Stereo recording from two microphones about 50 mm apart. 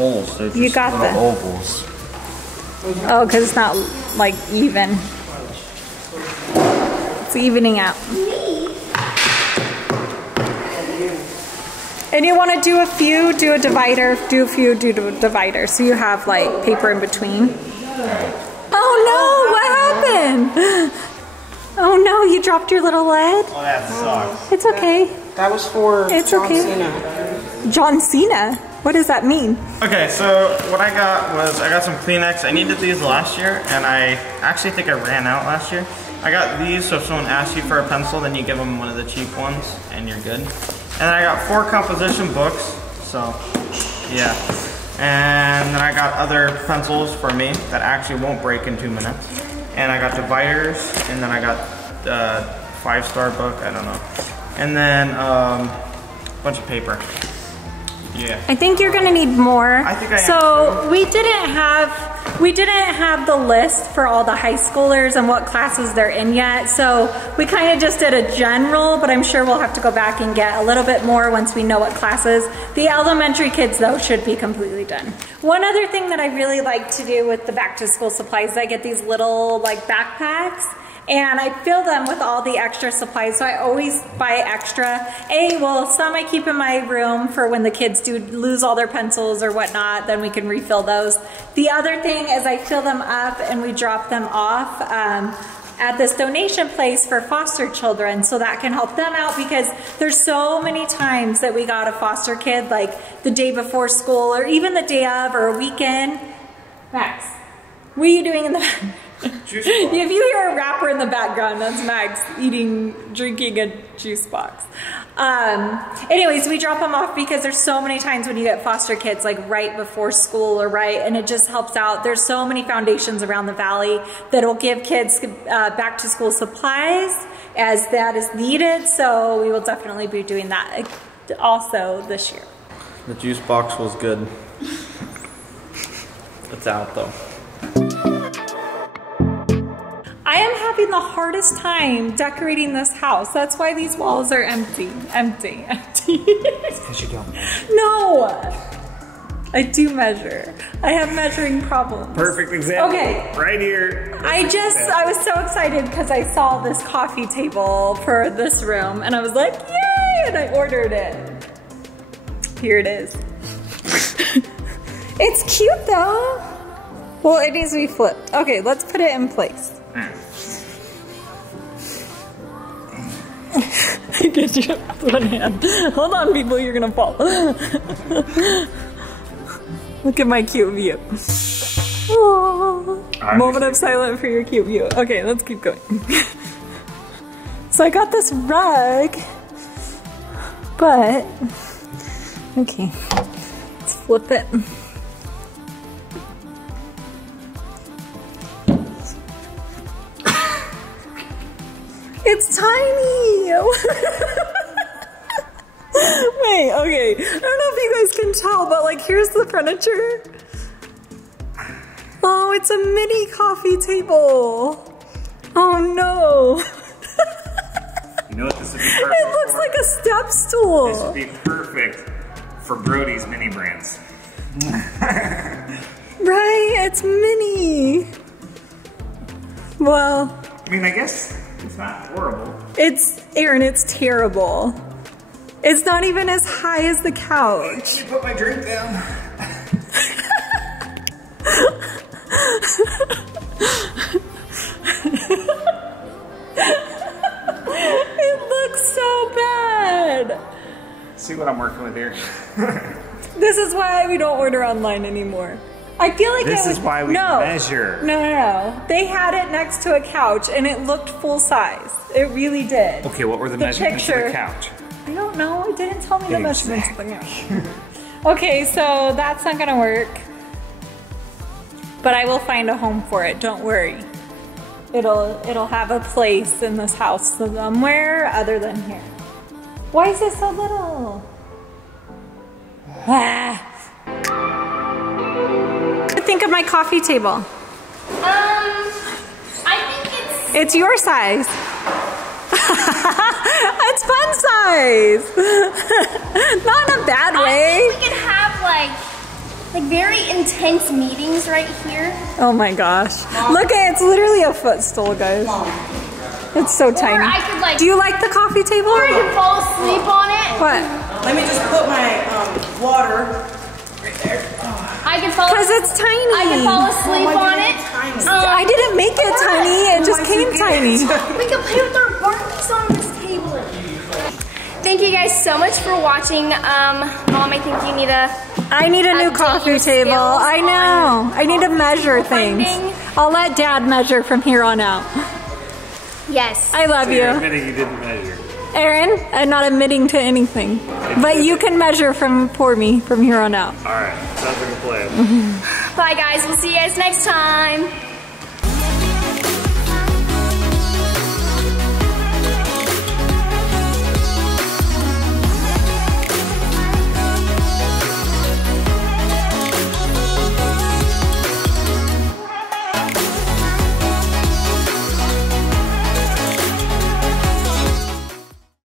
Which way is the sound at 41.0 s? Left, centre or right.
Right.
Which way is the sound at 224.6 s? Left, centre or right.
Right.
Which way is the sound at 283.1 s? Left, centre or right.
Right.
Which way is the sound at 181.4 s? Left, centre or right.
Centre.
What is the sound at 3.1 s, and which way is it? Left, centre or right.
Speech, left.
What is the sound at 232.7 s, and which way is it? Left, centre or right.
A woman's voice, left.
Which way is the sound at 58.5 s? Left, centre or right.
Left.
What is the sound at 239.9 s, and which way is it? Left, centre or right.
Music, left.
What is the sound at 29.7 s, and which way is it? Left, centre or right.
Speech, right.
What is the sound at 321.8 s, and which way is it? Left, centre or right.
A woman's voice, centre.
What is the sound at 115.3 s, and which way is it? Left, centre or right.
A woman's voice, right.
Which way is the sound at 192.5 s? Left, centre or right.
Left.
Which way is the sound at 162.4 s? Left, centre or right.
Right.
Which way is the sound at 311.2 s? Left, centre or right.
Right.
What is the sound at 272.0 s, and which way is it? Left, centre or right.
A woman's voice, right.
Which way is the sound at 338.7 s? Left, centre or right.
Left.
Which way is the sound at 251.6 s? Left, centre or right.
Right.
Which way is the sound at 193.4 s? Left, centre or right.
Left.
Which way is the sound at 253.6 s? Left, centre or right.
Right.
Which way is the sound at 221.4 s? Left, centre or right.
Right.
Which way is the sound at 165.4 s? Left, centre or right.
Left.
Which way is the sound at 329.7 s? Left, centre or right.
Left.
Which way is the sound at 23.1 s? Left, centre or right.
Left.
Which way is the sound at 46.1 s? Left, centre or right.
Right.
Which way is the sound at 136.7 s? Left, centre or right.
Right.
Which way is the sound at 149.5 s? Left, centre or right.
Right.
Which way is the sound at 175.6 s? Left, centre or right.
Left.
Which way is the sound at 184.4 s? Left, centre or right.
Left.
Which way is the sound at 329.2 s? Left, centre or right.
Left.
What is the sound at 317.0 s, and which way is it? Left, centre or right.
A woman's voice, right.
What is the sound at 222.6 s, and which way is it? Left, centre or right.
Speech, right.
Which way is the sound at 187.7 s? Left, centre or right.
Left.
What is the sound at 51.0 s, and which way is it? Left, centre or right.
A woman's voice, right.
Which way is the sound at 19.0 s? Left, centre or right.
Left.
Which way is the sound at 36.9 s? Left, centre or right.
Right.